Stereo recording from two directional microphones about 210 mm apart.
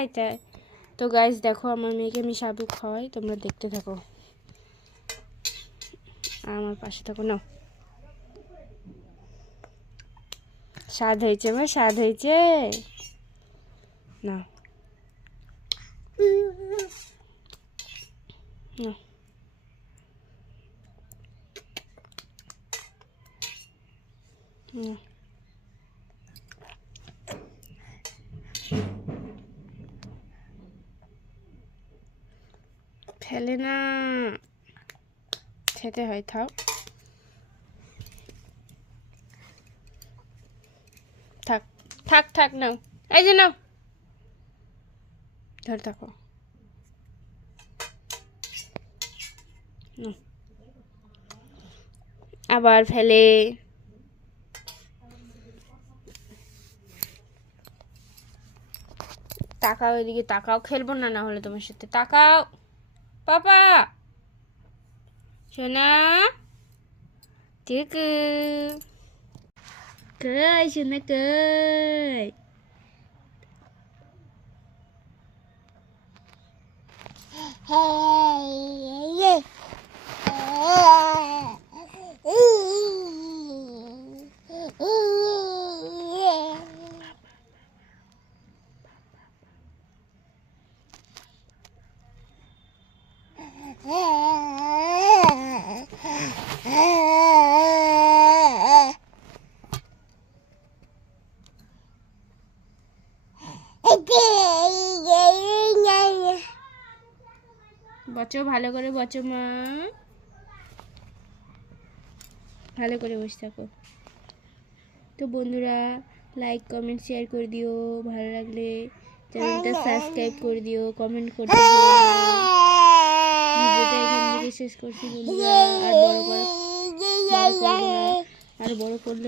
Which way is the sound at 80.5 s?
15° left (ahead or behind).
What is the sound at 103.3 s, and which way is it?
Gasp, 10° left (ahead or behind).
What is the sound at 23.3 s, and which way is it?
Cutlery, 25° right (ahead or behind).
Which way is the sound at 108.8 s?
55° left (ahead or behind).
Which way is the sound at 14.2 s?
30° left (ahead or behind).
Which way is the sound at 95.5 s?
40° left (ahead or behind).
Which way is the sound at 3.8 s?
20° left (ahead or behind).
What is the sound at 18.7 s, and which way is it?
Speech, 25° left (ahead or behind).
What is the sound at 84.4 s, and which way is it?
Babbling, 20° left (ahead or behind).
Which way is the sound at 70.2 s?
40° left (ahead or behind).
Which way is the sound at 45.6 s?
45° left (ahead or behind).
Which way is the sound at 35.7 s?
40° left (ahead or behind).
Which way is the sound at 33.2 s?
45° left (ahead or behind).